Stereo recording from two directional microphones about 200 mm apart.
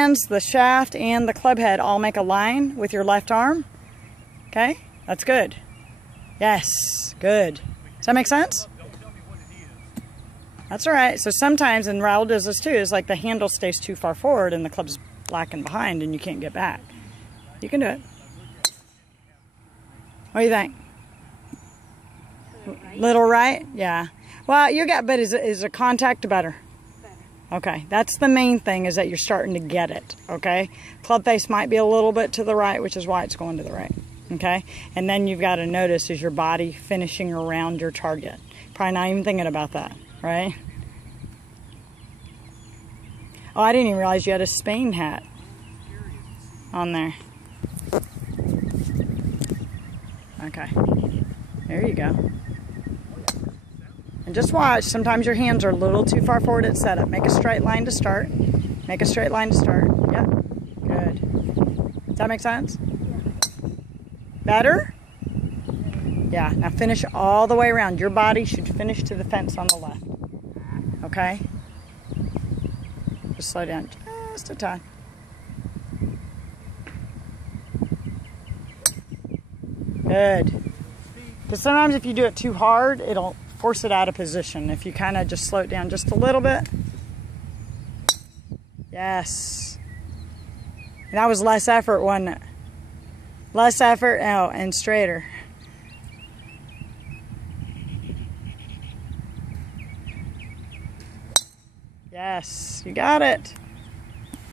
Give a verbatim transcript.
The shaft and the club head all make a line with your left arm. Okay, that's good. Yes, good. Does that make sense? That's all right. So sometimes, and Raul does this too, is like the handle stays too far forward and the club's lacking behind and you can't get back. You can do it. What do you think? Little right? Yeah. Well, you got, but is, is the contact better? Okay, that's the main thing, is that you're starting to get it, okay? Club face might be a little bit to the right, which is why it's going to the right, okay? And then you've got to notice, is your body finishing around your target? Probably not even thinking about that, right? Oh, I didn't even realize you had a Spain hat on there. Okay, there you go. And just watch, sometimes your hands are a little too far forward at setup. Make a straight line to start. Make a straight line to start. Yep. Good. Does that make sense? Better? Yeah. Now finish all the way around. Your body should finish to the fence on the left. Okay? Just slow down just a tad. Good. Because sometimes if you do it too hard, it'll force it out of position. If you kind of just slow it down just a little bit. Yes. And that was less effort, wasn't it? Less effort, oh, and straighter. Yes, you got it.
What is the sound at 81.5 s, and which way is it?
Speech, 10° left (ahead or behind).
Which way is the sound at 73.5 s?
5° left (ahead or behind).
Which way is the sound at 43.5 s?
10° right (ahead or behind).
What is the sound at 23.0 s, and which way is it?
Speech, 5° right (ahead or behind).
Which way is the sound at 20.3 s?
5° right (ahead or behind).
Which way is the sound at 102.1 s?
5° left (ahead or behind).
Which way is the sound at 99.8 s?
50° left (ahead or behind).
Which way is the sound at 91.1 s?
Centre (ahead or behind).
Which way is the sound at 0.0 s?
5° right (ahead or behind).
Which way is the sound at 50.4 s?
Centre (ahead or behind).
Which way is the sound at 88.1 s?
Centre (ahead or behind).